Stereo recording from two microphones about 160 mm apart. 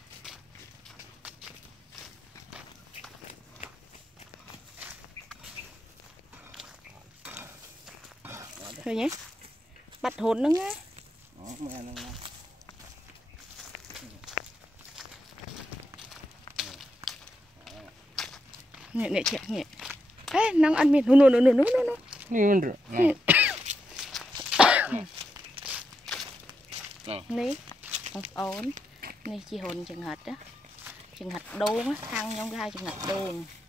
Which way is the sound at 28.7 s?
60° right (ahead or behind).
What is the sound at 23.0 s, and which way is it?
Throat clearing, 10° right (ahead or behind).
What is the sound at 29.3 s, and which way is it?
Speech, centre (ahead or behind).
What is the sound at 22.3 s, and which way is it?
Speech, 55° right (ahead or behind).